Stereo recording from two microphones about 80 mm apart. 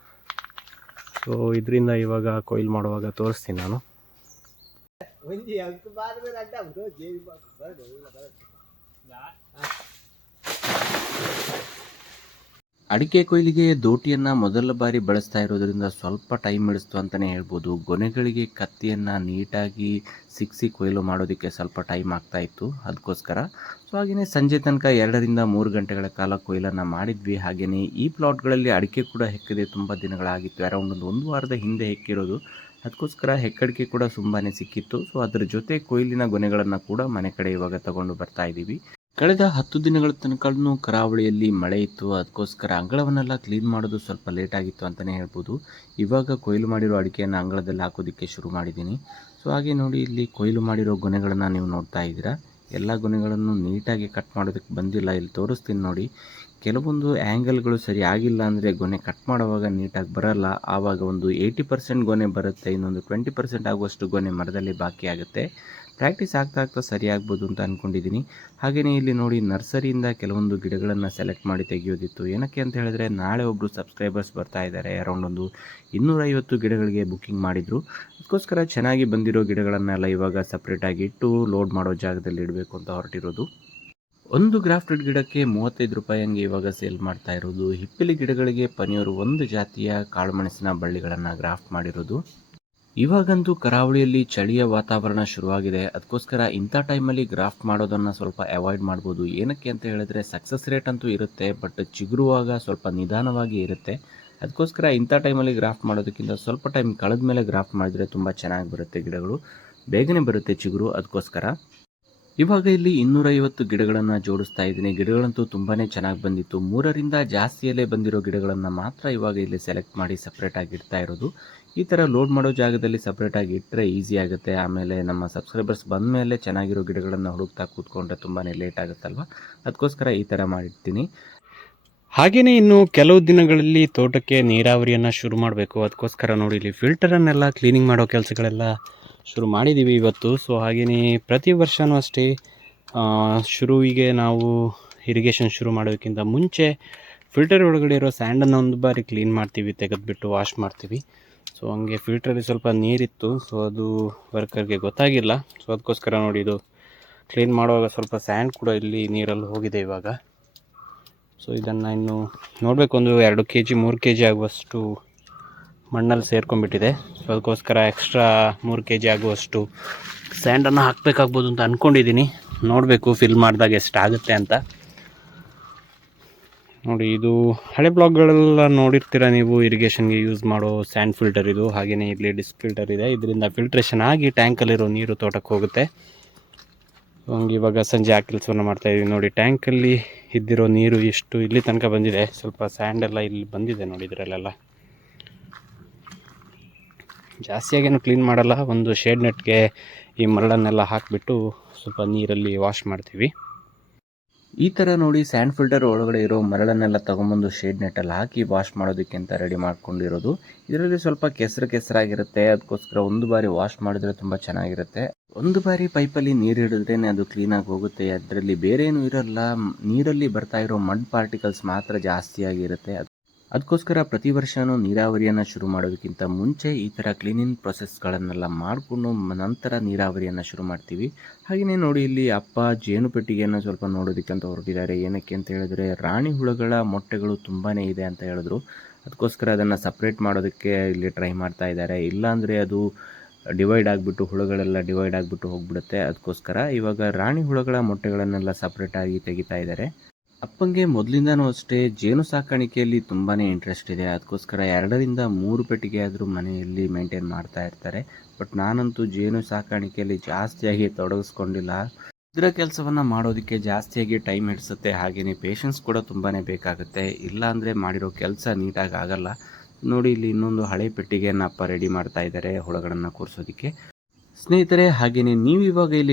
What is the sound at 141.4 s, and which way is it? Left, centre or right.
Speech, right.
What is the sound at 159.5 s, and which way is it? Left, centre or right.
Speech, centre.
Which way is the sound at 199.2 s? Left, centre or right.
Centre.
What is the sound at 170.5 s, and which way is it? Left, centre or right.
Speech, centre.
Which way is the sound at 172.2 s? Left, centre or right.
Right.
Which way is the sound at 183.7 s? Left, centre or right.
Right.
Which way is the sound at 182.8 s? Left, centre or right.
Right.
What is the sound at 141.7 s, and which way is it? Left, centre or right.
Speech, right.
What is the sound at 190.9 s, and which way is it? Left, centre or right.
Speech, right.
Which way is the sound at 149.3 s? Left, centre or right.
Centre.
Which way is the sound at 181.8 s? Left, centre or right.
Centre.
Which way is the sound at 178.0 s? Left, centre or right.
Right.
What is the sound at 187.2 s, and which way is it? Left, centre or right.
Speech, right.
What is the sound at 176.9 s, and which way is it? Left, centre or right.
Speech, centre.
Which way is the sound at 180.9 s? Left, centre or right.
Right.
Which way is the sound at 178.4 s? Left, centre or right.
Centre.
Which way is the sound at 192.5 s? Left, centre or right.
Right.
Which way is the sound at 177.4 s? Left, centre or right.
Centre.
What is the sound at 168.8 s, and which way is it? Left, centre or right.
Speech, right.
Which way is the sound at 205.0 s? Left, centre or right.
Left.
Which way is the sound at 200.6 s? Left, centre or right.
Right.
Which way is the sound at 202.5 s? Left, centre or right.
Right.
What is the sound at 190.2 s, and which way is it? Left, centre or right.
Speech, right.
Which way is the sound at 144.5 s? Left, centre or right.
Centre.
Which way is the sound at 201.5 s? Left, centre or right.
Right.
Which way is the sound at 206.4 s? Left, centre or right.
Left.